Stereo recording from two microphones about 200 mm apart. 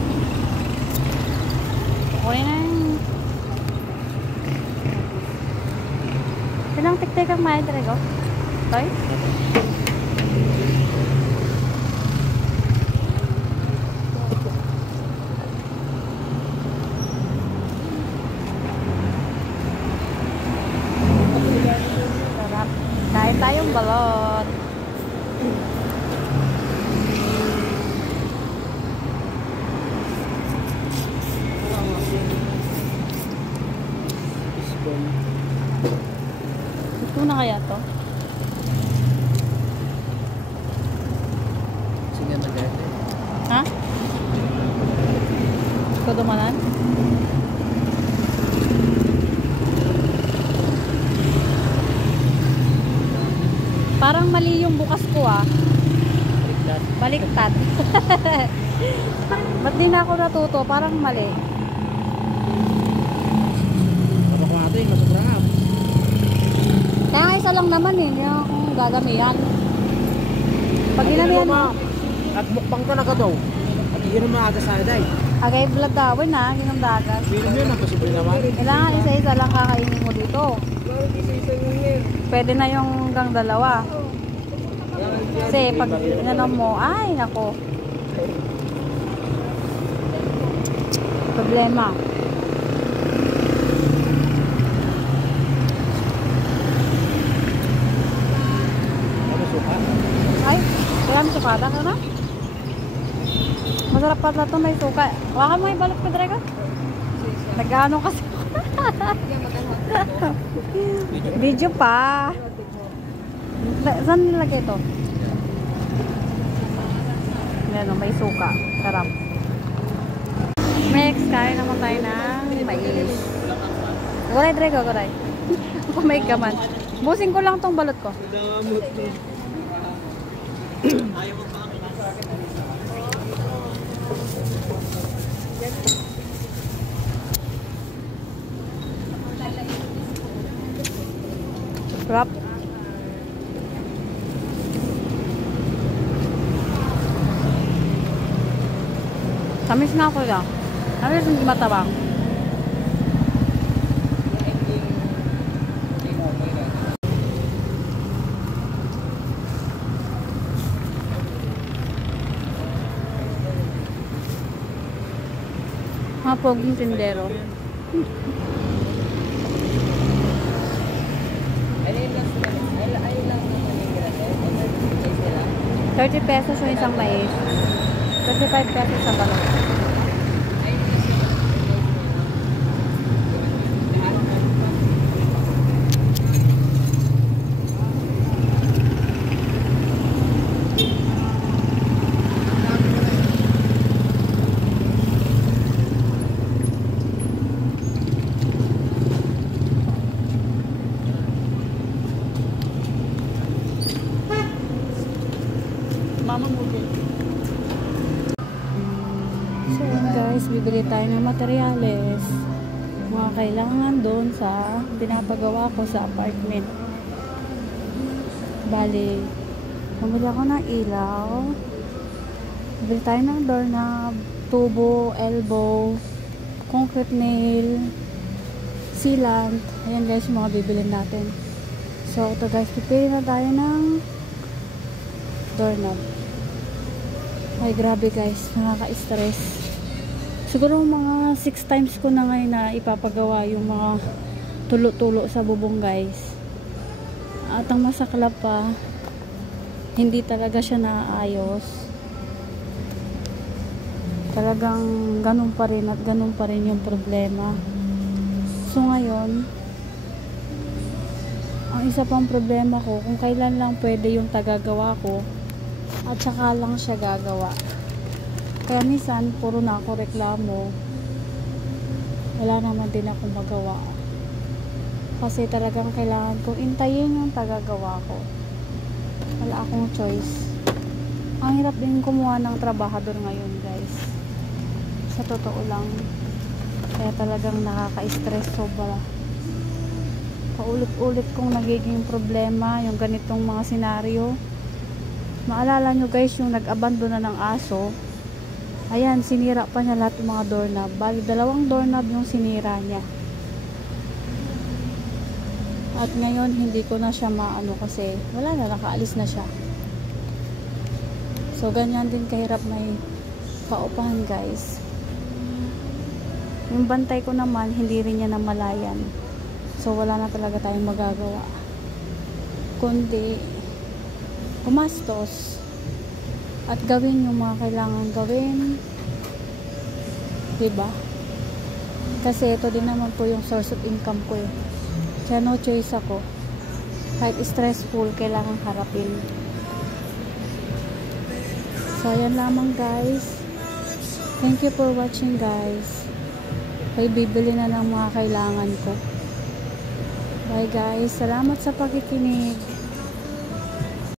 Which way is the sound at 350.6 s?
20° right (ahead or behind).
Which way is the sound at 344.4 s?
20° right (ahead or behind).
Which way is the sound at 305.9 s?
25° right (ahead or behind).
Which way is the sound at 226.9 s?
20° right (ahead or behind).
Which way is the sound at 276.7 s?
20° right (ahead or behind).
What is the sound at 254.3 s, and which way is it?
A woman's voice, 20° right (ahead or behind).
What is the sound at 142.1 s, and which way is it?
Speech, 10° right (ahead or behind).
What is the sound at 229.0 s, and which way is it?
A woman's voice, 20° right (ahead or behind).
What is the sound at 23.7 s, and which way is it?
Speech, 20° right (ahead or behind).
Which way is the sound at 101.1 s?
15° right (ahead or behind).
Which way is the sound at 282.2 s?
15° right (ahead or behind).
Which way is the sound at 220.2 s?
15° right (ahead or behind).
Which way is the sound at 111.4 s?
15° right (ahead or behind).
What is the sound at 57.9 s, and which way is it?
Speech, 25° right (ahead or behind).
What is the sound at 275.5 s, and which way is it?
Speech, 30° right (ahead or behind).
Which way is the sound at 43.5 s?
40° right (ahead or behind).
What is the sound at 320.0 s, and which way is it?
Speech, 20° right (ahead or behind).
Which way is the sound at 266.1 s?
25° right (ahead or behind).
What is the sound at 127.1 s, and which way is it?
Speech, 5° right (ahead or behind).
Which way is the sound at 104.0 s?
15° right (ahead or behind).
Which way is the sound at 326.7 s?
20° right (ahead or behind).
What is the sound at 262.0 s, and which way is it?
Speech, 30° right (ahead or behind).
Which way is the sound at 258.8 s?
30° right (ahead or behind).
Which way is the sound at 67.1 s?
15° right (ahead or behind).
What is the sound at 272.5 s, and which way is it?
Speech, 30° right (ahead or behind).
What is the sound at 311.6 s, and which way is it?
Speech, 20° right (ahead or behind).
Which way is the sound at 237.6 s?
25° right (ahead or behind).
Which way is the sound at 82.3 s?
10° right (ahead or behind).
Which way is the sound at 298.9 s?
15° right (ahead or behind).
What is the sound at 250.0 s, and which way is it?
A woman's voice, 25° right (ahead or behind).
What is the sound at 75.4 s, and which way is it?
Speech, 20° right (ahead or behind).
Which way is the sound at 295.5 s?
15° right (ahead or behind).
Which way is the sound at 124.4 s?
10° right (ahead or behind).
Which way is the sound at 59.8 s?
15° right (ahead or behind).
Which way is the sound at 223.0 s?
15° right (ahead or behind).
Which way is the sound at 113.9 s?
15° right (ahead or behind).